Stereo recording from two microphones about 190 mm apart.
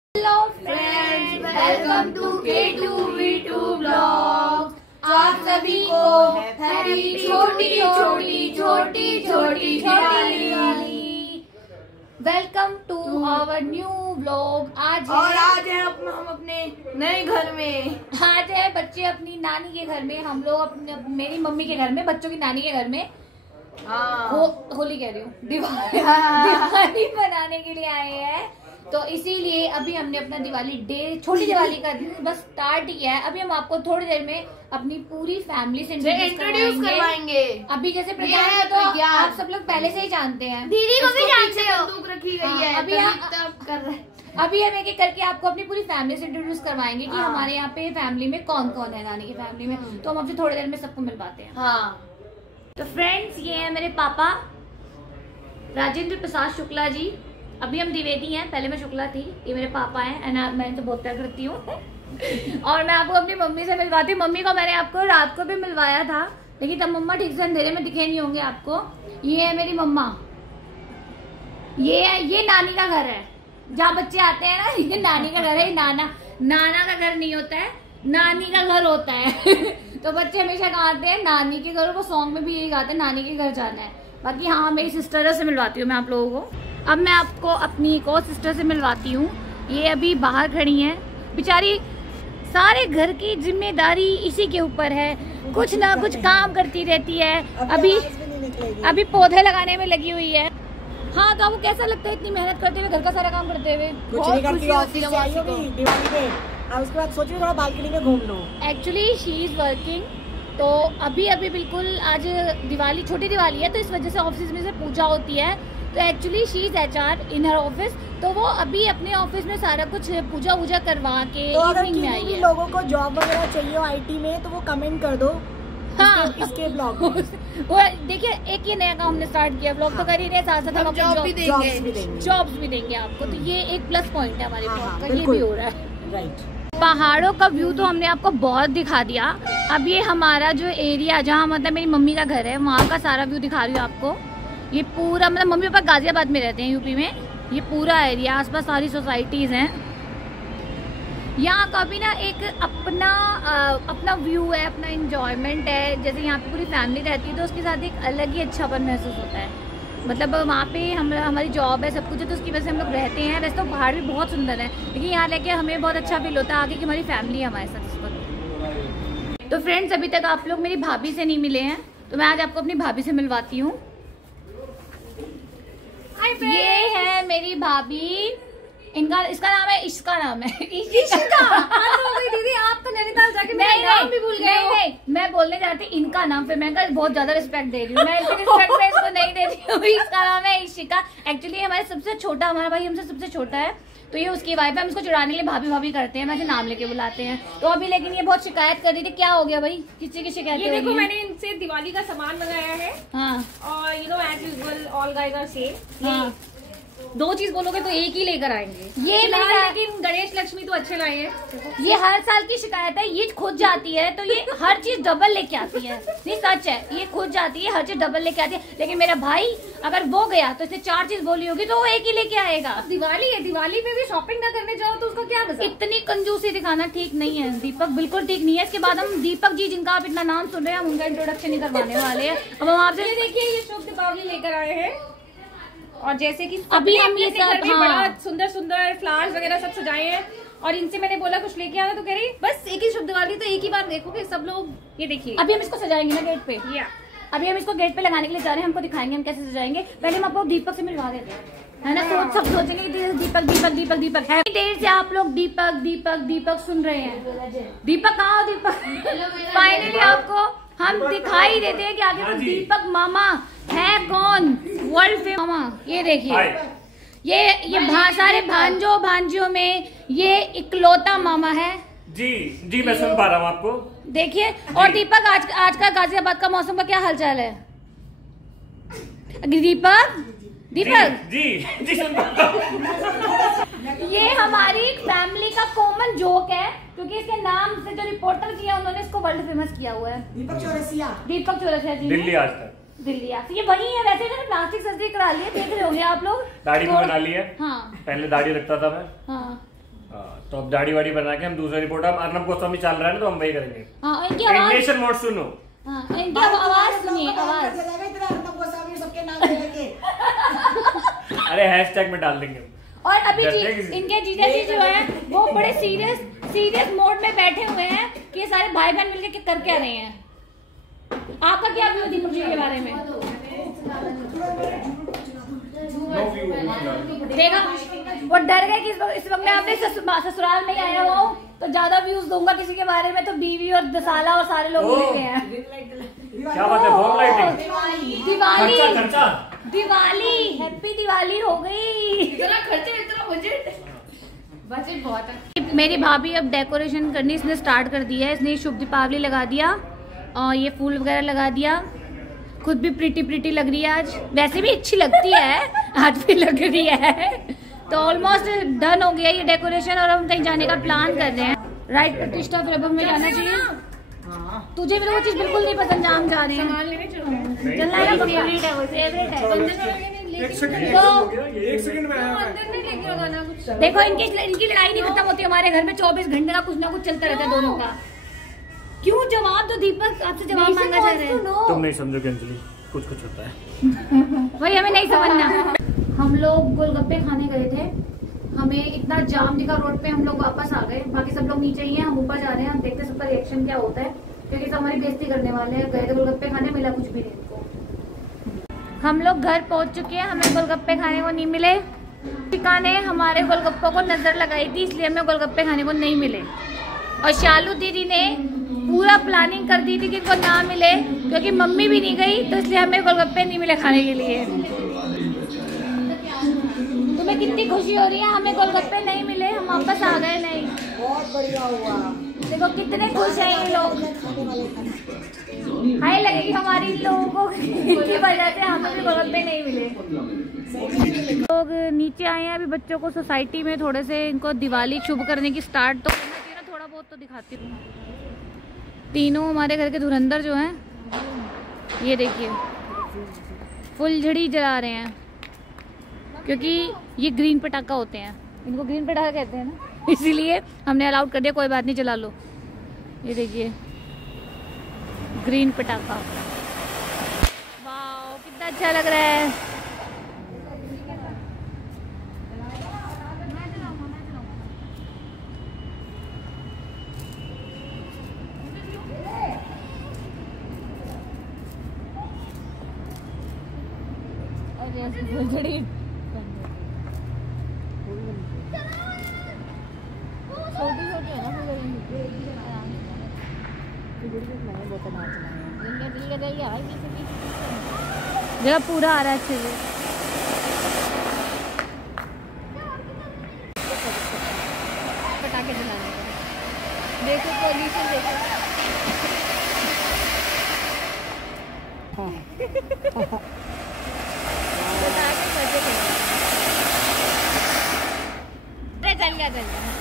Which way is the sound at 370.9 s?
35° left (ahead or behind).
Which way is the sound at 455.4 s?
5° left (ahead or behind).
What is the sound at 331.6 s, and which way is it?
A woman's voice, 20° left (ahead or behind).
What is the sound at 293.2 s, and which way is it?
A woman's voice, 5° left (ahead or behind).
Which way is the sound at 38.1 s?
15° left (ahead or behind).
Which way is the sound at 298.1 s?
10° left (ahead or behind).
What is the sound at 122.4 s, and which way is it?
A woman's voice, 10° left (ahead or behind).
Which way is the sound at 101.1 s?
30° right (ahead or behind).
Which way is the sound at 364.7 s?
20° left (ahead or behind).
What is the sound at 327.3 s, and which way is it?
A woman's voice, 55° left (ahead or behind).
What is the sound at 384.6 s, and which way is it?
A woman's voice, 5° left (ahead or behind).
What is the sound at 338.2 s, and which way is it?
Speech, 20° left (ahead or behind).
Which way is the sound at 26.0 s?
15° left (ahead or behind).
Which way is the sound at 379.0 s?
35° left (ahead or behind).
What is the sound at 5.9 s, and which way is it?
A woman's voice, 15° left (ahead or behind).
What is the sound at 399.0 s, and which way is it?
A woman's voice, centre (ahead or behind).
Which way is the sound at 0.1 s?
15° right (ahead or behind).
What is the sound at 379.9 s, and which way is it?
A woman's voice, 40° right (ahead or behind).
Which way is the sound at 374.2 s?
40° right (ahead or behind).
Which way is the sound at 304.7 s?
5° left (ahead or behind).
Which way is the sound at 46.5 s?
20° right (ahead or behind).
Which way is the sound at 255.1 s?
5° right (ahead or behind).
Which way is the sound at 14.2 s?
25° right (ahead or behind).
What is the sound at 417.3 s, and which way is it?
A woman's voice, 25° left (ahead or behind).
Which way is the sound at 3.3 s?
10° left (ahead or behind).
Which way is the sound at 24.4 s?
20° right (ahead or behind).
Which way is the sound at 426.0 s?
10° left (ahead or behind).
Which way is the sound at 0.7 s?
15° left (ahead or behind).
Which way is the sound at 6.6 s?
15° left (ahead or behind).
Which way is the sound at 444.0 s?
5° left (ahead or behind).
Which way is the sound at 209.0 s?
10° left (ahead or behind).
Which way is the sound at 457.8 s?
5° left (ahead or behind).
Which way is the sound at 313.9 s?
30° left (ahead or behind).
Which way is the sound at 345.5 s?
Centre (ahead or behind).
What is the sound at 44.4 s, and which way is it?
A woman's voice, 20° right (ahead or behind).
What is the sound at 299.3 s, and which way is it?
Speech, 25° left (ahead or behind).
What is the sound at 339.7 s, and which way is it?
A woman's voice, 50° left (ahead or behind).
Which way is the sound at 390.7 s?
15° right (ahead or behind).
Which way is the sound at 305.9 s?
25° left (ahead or behind).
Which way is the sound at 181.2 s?
15° right (ahead or behind).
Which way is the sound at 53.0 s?
10° left (ahead or behind).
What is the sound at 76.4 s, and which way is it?
A woman's voice, 50° right (ahead or behind).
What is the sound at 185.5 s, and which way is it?
A woman's voice, 10° right (ahead or behind).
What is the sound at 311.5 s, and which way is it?
Speech, 5° right (ahead or behind).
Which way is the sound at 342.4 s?
35° right (ahead or behind).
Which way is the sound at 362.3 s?
20° left (ahead or behind).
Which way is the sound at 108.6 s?
20° right (ahead or behind).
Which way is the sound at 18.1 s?
25° right (ahead or behind).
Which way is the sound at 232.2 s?
Centre (ahead or behind).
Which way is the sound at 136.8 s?
5° right (ahead or behind).